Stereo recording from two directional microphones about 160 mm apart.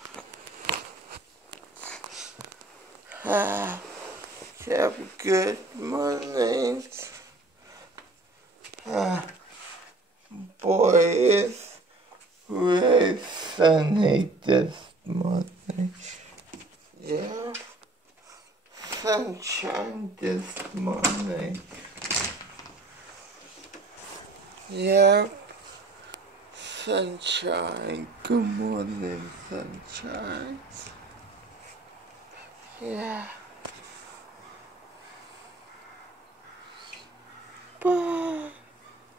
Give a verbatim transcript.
Uh, have a good morning. Uh, boy, it's really sunny this morning. Yeah, sunshine this morning. Yeah, sunshine. Good morning, sunshine. Yeah. Bye.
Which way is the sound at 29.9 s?
90° right.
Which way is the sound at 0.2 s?
5° left (ahead or behind).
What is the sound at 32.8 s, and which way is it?
Speech, 10° right (ahead or behind).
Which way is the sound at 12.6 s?
30° right (ahead or behind).